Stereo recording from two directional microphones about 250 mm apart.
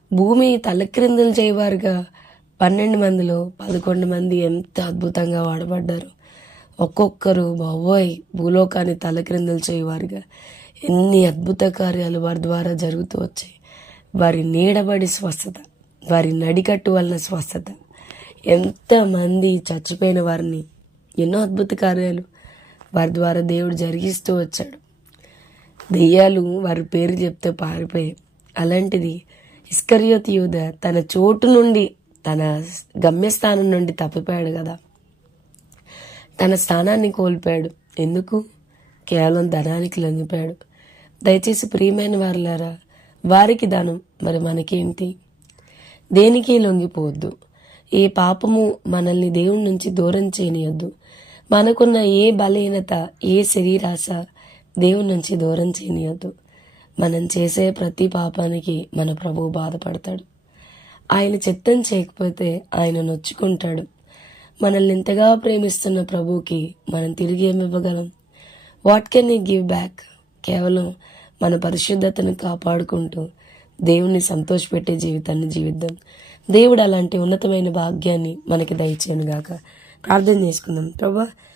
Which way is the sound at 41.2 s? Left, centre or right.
Centre.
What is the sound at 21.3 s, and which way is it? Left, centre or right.
Speech, left.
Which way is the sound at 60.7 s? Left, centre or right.
Centre.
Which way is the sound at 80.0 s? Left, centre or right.
Centre.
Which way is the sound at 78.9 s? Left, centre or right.
Left.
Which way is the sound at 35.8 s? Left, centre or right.
Centre.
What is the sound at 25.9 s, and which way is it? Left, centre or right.
Speech, centre.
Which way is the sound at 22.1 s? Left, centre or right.
Centre.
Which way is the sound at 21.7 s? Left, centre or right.
Centre.